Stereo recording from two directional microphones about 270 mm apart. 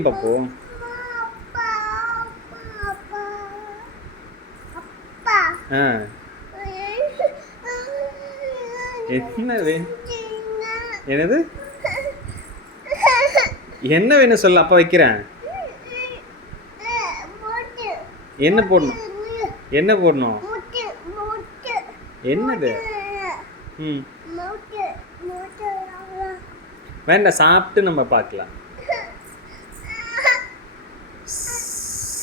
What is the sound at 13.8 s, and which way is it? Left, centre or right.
Speech, right.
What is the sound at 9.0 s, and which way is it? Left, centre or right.
Speech, right.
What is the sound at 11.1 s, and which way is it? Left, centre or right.
Speech, right.